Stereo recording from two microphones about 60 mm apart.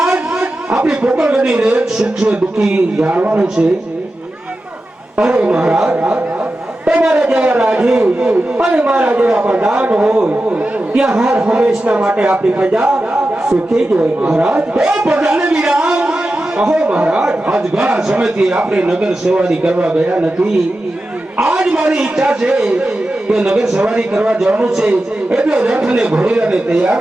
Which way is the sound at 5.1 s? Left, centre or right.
Centre.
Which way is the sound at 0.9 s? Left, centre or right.
Centre.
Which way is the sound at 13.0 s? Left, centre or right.
Right.